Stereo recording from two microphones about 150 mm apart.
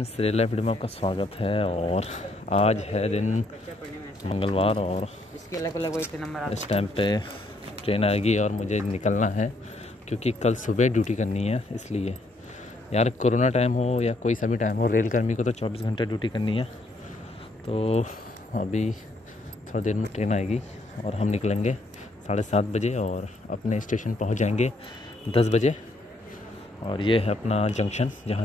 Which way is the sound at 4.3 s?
35° left (ahead or behind).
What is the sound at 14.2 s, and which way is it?
Speech, 60° left (ahead or behind).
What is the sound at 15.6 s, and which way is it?
Speech, 35° left (ahead or behind).